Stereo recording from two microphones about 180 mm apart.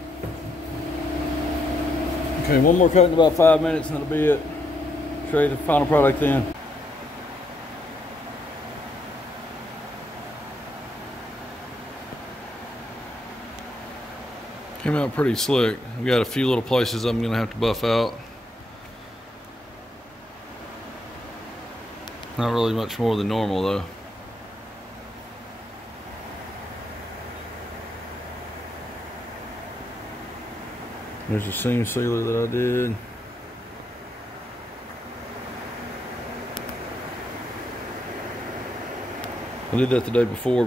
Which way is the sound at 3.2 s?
20° left (ahead or behind).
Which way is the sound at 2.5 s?
45° left (ahead or behind).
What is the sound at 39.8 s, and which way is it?
Speech, 5° left (ahead or behind).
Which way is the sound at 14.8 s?
5° left (ahead or behind).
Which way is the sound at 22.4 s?
Centre (ahead or behind).